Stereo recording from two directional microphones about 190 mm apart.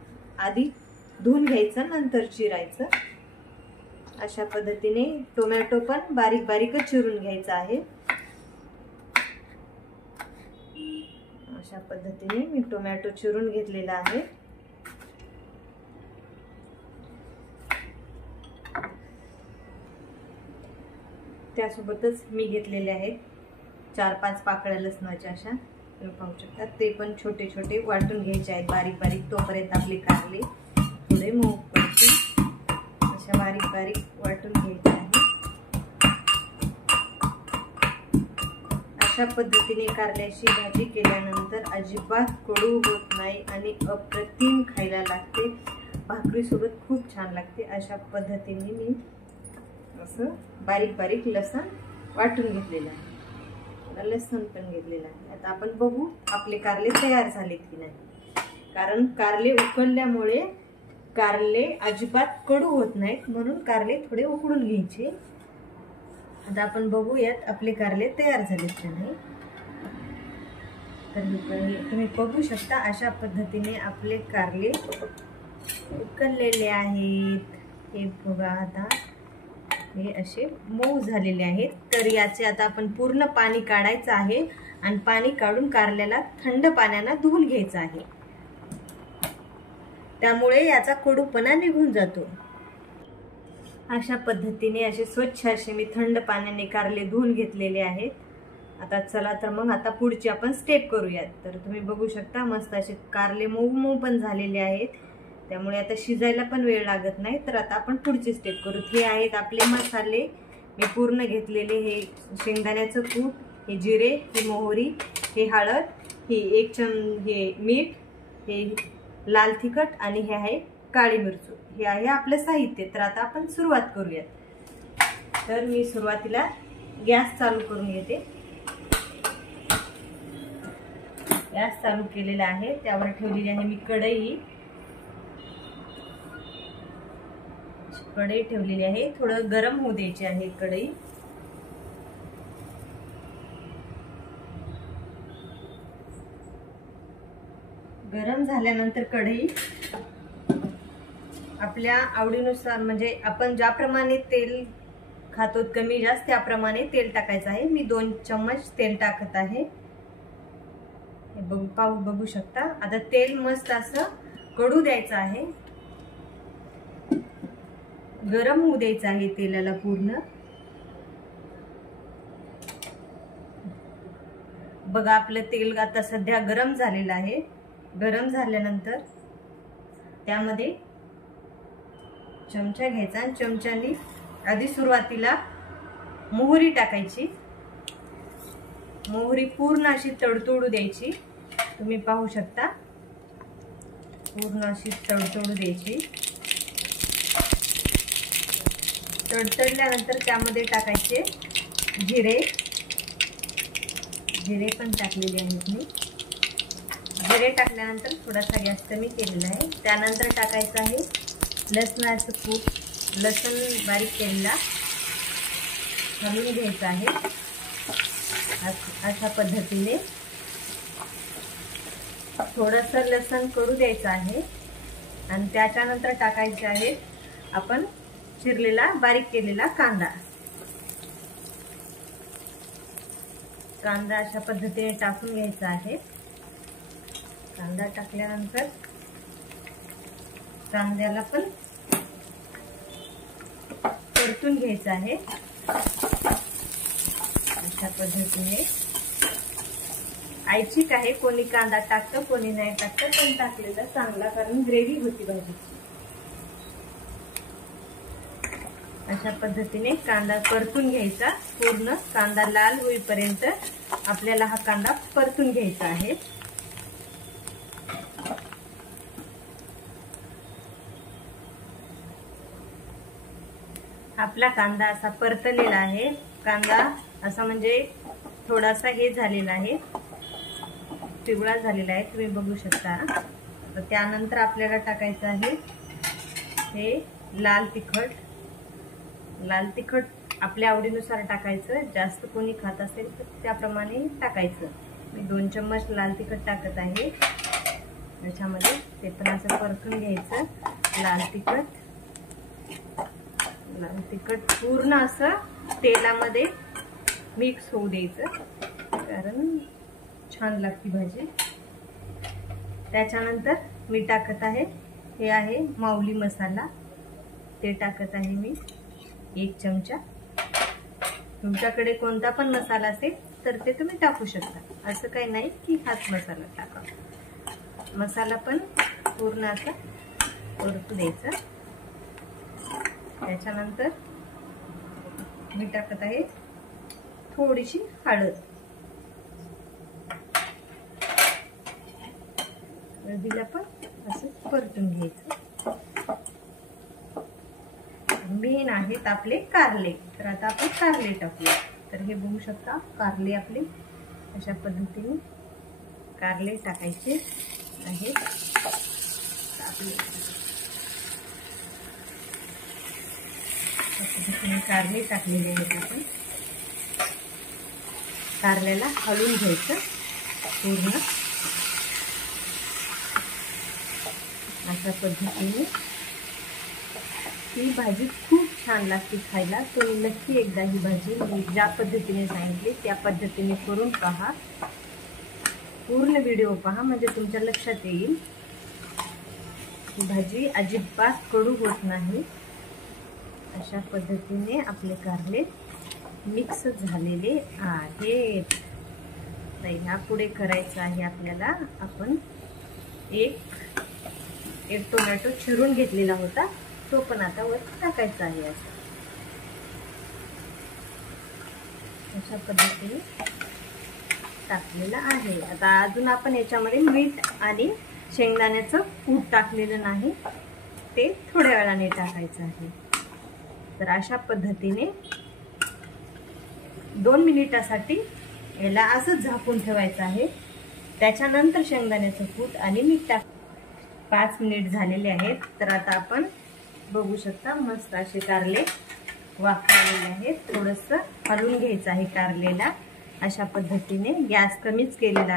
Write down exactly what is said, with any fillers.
आधी धुवून घ्यायचं नंतर चिरायचं। अशा पद्धतीने टोमॅटो पण बारीक बारीकच चिरून घ्यायचा आहे। अशा पद्धतीने मी टोमॅटो चिरून घेतलेला आहे। त्यासोबतच मी घेतलेले आहेत चार पाच पाकळ्या लसणाच्या, अशा तुम्ही पाहू शकता। ते पण छोटे छोटे वाटून घ्यायचे आहेत बारीक बारीक। तोपर्यंत आपले कारले थोडे मऊ पडतील, अशा बारीक बारीक वाटून घ्यायचे आहे। अशा पद्धतीने कारल्याची भाजी केल्यानंतर अजिबात कडू होत नाही आणि अप्रतिम खायला लागते, भाकरी सोबत खूप छान लागते। अशा पद्धतीने मी असं बारीक बारीक लसण वाटून घेतलेलं आहे, लसण पण घेतलेलं आहे। आता आपण बघू आपले कारले तयार झाले की नाही, कारण कारले उकळल्यामुळे कारले अजिबात कडू होत नाहीत, म्हणून कारले थोडे उकडून घ्यायचे। आता आपण बघूयात आपले कारले तयार झाले की नाही। तर तुम्ही बघू शकता अशा पद्धतीने आपले कारले उकळलेले आहेत। हे बघा आता हे असे मऊ झालेले आहेत। तर याचे आता आपण पूर्ण पाणी काढायचं आहे आणि पाणी काढून कारल्याला थंड पाण्याने धुवून घ्यायचं आहे, त्यामुळे याचा कडूपणा निघून जातो। अशा पद्धतीने असे स्वच्छ असे मी थंड पाण्याने कारले धुवून घेतलेले आहेत। आता चला तर मग आता पुढची आपण स्टेप करूयात। तर तुम्ही बघू शकता मस्त असे कारले मऊ मऊ पण झालेले आहेत, त्यामुळे आता शिजायला पण वेळ लागत नाही। तर आता आपण पुढची स्टेप करू। हे आहेत आपले मसाले मी पूर्ण घेतलेले। हे शेंगदाण्याचं कूट, हे जिरे, ही मोहरी, हे हळद, हे एक चम हे मीठ, हे लाल तिखट आणि हे आहे काळी मिरची। हे आहे आपलं साहित्य। तर आता आपण सुरुवात करूयात। तर मी सुरुवातीला गॅस चालू करून घेते। गॅस चालू केलेला आहे, त्यावर ठेवलेली आहे मी कढई। कढई ठेवलेली आहे, थोडं गरम होऊ द्यायची आहे कढई। गरम झाल्यानंतर कढई आपल्या आवडीनुसार, म्हणजे आपण ज्याप्रमाणे तेल खातो कमी जास्त त्याप्रमाणे तेल टाकायचं आहे। मी दोन चम्मच तेल टाकत आहे, हे बघू पाहू बघू शकता। आता तेल मस्त असं कडू द्यायचं आहे, गरम होऊ द्यायचं आहे तेलाला पूर्ण। बघा आपलं तेल आता सध्या गरम झालेलं आहे। गरम झाल्यानंतर त्यामध्ये चमचा घ्यायचा आणि चमच्याने आधी सुरुवातीला मोहरी टाकायची। मोहरी पूर्ण अशी तडतडू द्यायची, तुम्ही पाहू शकता पूर्ण अशी तडतडू द्यायची। तडतडल्यानंतर त्यामध्ये टाकायचे जिरे, जिरे पण टाकलेले आहेत मी। जिरे टाकल्यानंतर थोडासा गॅस कमी केलेला आहे। त्यानंतर टाकायचं आहे लसणाचं कूट, लसण बारीक केलेला घालून घ्यायचा आहे। अशा पद्धतीने थोडंसं लसण करू द्यायचं आहे आणि त्याच्यानंतर टाकायचे आहे आपण चिरलेला बारीक केलेला कांदा। कांदा अशा पद्धतीने टाकून घ्यायचा आहे। कांदा टाकल्यानंतर कांद्याला पण परतून घ्यायचं आहे। अशा पद्धतीने ऐच्छिक आहे, कोणी कांदा टाकतं कोणी नाही टाकतं, पण टाकलेला चांगला, कारण ग्रेव्ही होती भाजीची। अशा पद्धतीने कांदा परतून घ्यायचा, पूर्ण कांदा लाल होईपर्यंत आपल्याला हा कांदा परतून घ्यायचा आहे। आपला कांदा असा परतलेला आहे, कांदा असा म्हणजे थोडासा हे झालेला आहे, पिवळा झालेला आहे, तुम्ही बघू शकता। तर त्यानंतर आपल्याला टाकायचं आहे हे लाल तिखट। लाल तिखट आपल्या आवडीनुसार टाकायचं, जास्त कोणी खात असेल तर त्याप्रमाणे टाकायचं। मी दोन चम्मच लाल तिखट टाकत आहे त्याच्यामध्ये, ते पण असं परतून घ्यायचं। लाल तिखट लाल तिखट पूर्ण असं तेलामध्ये मिक्स होऊ द्यायचं, कारण छान लागते भाजी। त्याच्यानंतर मी टाकत आहे हे आहे माऊली मसाला, ते टाकत आहे मी एक चमचा। तुमच्याकडे कोणता पण मसाला असेल तर ते तुम्ही टाकू शकता, असं काही नाही की हाच मसाला टाका। मसाला पण पूर्ण असा परतू द्यायचा। त्याच्यानंतर मी टाकत आहे थोडीशी हळद, हळदीला पण असं परतून घ्यायचं। मेन आहेत आपले कारले, तर आता आपण कारले टाकूया। तर हे बघू शकता कारले आपले अशा पद्धतीने कारले टाकायचे आहेत। कारले टाकलेले आहेत आपण, कारल्याला हलवून घ्यायचं पूर्ण अशा पद्धतीने। ही भाजी खूप छान लागते खायला, तुम्ही नक्की एकदा ही भाजी मी ज्या पद्धतीने सांगितली त्या पद्धतीने करून पहा, पूर्ण व्हिडिओ पहा, म्हणजे तुमच्या लक्षात येईल। ही भाजी अजिबात कडू होत नाही। अशा पद्धतीने आपले कारले मिक्स झालेले आहेत। तर ह्या पुढे करायचं आहे आपल्याला, आपण एक एक टोमॅटो चिरून घेतलेला होता, तो पण आता वर टाकायचा आहे। असं अशा पद्धतीने टाकलेला आहे। आता अजून आपण याच्यामध्ये मीठ आणि शेंगदाण्याचं कूट टाकलेलं नाही, ते थोड्या वेळाने टाकायचं आहे। तर अशा पद्धतीने दोन मिनिटासाठी याला असं झाकून ठेवायचं आहे। त्याच्यानंतर शेंगदाण्याचं कूट आणि मीठ टाक पाच मिनिट झालेले आहेत। तर आता आपण बघू शकता मस्त असे कारले वाफवलेले आहेत। थोडंसं हलवून घ्यायचं आहे कारलेला अशा पद्धतीने। गॅस कमीच केलेला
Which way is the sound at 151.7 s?
60° left (ahead or behind).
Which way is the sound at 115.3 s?
10° left (ahead or behind).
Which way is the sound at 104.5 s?
10° left (ahead or behind).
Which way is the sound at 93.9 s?
5° left (ahead or behind).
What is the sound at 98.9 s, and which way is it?
A woman's voice, 10° left (ahead or behind).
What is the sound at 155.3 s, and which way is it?
A woman's voice, 55° left (ahead or behind).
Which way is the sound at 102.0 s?
10° left (ahead or behind).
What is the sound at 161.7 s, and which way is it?
A woman's voice, 55° left (ahead or behind).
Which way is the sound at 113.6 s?
10° left (ahead or behind).